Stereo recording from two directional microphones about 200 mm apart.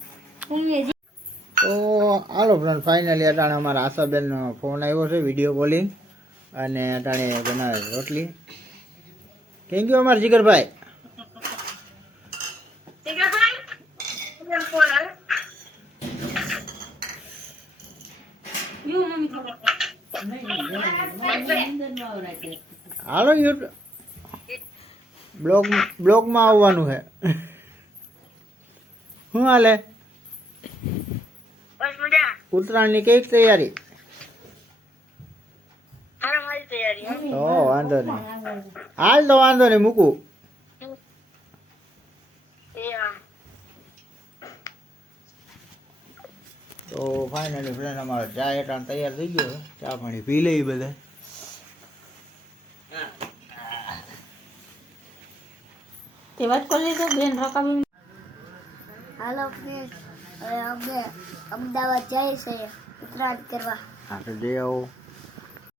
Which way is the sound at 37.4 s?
10° right (ahead or behind).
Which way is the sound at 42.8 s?
10° left (ahead or behind).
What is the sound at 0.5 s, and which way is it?
Speech, 35° right (ahead or behind).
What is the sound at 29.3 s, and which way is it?
Speech, 5° right (ahead or behind).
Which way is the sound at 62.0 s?
20° left (ahead or behind).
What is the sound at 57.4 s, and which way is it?
Speech, 15° left (ahead or behind).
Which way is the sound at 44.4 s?
15° left (ahead or behind).